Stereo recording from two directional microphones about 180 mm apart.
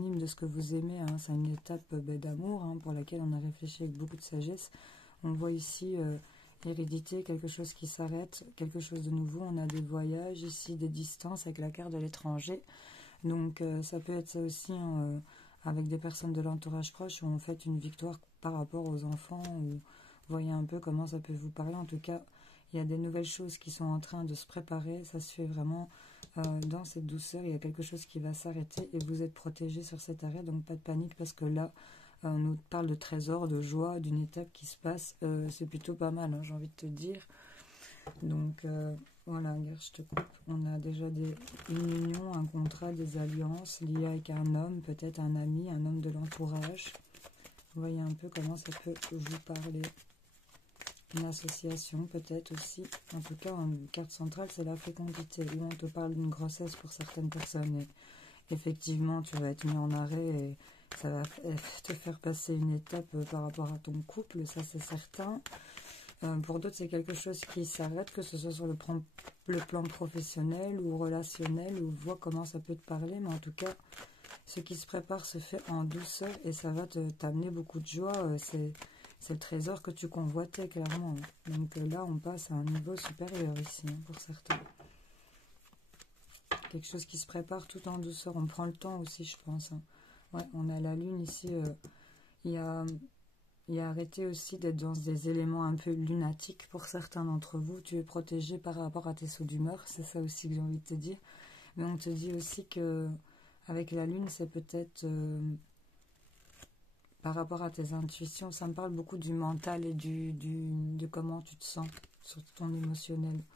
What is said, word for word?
de ce que vous aimez, hein. C'est une étape bah, d'amour hein, pour laquelle on a réfléchi avec beaucoup de sagesse. On voit ici euh, hérédité, quelque chose qui s'arrête, quelque chose de nouveau. On a des voyages ici, des distances avec la carte de l'étranger. Donc euh, ça peut être ça aussi hein, euh, avec des personnes de l'entourage proche où on fait une victoire par rapport aux enfants. Ou vous voyez un peu comment ça peut vous parler. En tout cas, il y a des nouvelles choses qui sont en train de se préparer. Ça se fait vraiment euh, dans cette douceur. Il y a quelque chose qui va s'arrêter et vous êtes protégé sur cet arrêt. Donc pas de panique parce que là, euh, on nous parle de trésor, de joie, d'une étape qui se passe. Euh, C'est plutôt pas mal, hein, j'ai envie de te dire. Donc euh, voilà, regarde, je te coupe. On a déjà des, une union, un contrat, des alliances liées avec un homme, peut-être un ami, un homme de l'entourage. Vous voyez un peu comment ça peut vous parler. Une association peut-être aussi. En tout cas, une carte centrale, c'est la fécondité. Où on te parle d'une grossesse pour certaines personnes. Et effectivement, tu vas être mis en arrêt et ça va te faire passer une étape par rapport à ton couple. Ça, c'est certain. Euh, pour d'autres, c'est quelque chose qui s'arrête, que ce soit sur le plan, le plan professionnel ou relationnel, ou vois comment ça peut te parler. Mais en tout cas, ce qui se prépare se fait en douceur et ça va t'amener beaucoup de joie. C'est... C'est le trésor que tu convoitais, clairement. Donc là, on passe à un niveau supérieur ici, hein, pour certains. Quelque chose qui se prépare tout en douceur. On prend le temps aussi, je pense. Hein. Ouais, on a la lune ici. Euh, il, y a, il y a arrêté aussi d'être dans des éléments un peu lunatiques pour certains d'entre vous. Tu es protégé par rapport à tes sauts d'humeur. C'est ça aussi que j'ai envie de te dire. Mais on te dit aussi que avec la lune, c'est peut-être... Euh, par rapport à tes intuitions, ça me parle beaucoup du mental et du, du, de comment tu te sens sur ton émotionnel.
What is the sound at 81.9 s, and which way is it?
Speech, 25° left (ahead or behind).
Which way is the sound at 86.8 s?
30° left (ahead or behind).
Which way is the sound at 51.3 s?
35° left (ahead or behind).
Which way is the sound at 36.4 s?
15° left (ahead or behind).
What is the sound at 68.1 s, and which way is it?
Speech, 30° left (ahead or behind).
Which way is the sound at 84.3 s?
30° left (ahead or behind).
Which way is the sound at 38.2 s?
30° left (ahead or behind).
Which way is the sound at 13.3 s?
30° left (ahead or behind).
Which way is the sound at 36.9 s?
10° right (ahead or behind).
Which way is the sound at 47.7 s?
30° left (ahead or behind).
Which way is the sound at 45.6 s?
35° left (ahead or behind).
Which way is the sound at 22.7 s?
30° left (ahead or behind).